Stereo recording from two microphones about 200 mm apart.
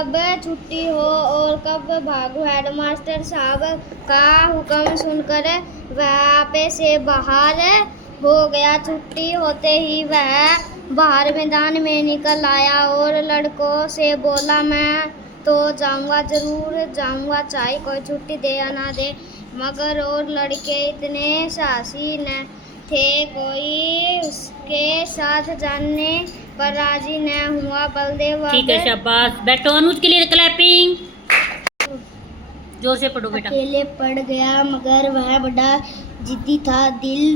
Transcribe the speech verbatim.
कब छुट्टी हो और कब भागो। हेडमास्टर साहब का हुक्म सुनकर वह पे से बाहर हो गया। छुट्टी होते ही वह बाहर मैदान में निकल आया और लड़कों से बोला, मैं तो जाऊंगा, ज़रूर जाऊंगा, चाहे कोई छुट्टी दे या ना दे। मगर और लड़के इतने साहसी न थे, कोई उसके साथ जाने पर राजी न हुआ। बलदेव ठीक है, शाबाश। बैठो, अनुज के लिए क्लैपिंग। जोर से पढ़ो बेटा। अकेले पढ़ गया मगर वह बड़ा जिद्दी था। दिल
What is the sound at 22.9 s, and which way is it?
Child singing, 90° left.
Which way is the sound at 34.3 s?
70° left (ahead or behind).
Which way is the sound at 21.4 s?
65° left (ahead or behind).